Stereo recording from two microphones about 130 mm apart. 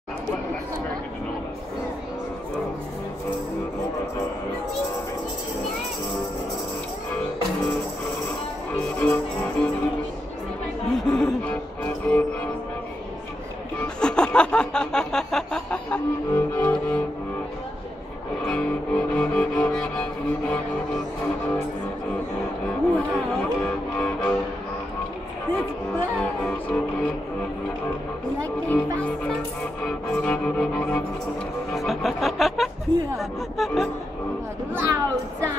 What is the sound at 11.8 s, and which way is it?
Music, 15° left (ahead or behind).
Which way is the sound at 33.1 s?
Centre (ahead or behind).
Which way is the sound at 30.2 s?
10° left (ahead or behind).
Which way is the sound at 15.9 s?
15° left (ahead or behind).